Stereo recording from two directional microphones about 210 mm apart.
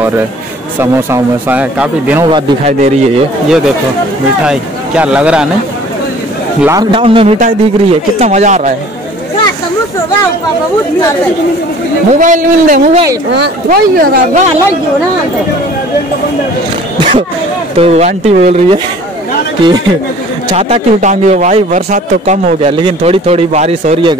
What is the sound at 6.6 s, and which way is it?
A man's voice, 15° right (ahead or behind).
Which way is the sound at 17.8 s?
30° right (ahead or behind).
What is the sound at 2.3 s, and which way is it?
A man's voice, 30° right (ahead or behind).